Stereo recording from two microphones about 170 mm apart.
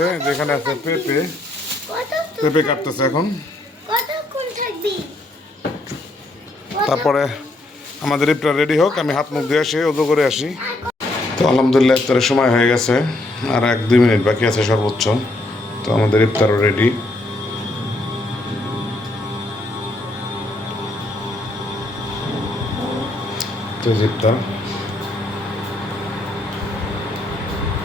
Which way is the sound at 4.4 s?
50° right (ahead or behind).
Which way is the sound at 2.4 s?
25° left (ahead or behind).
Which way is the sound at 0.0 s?
5° left (ahead or behind).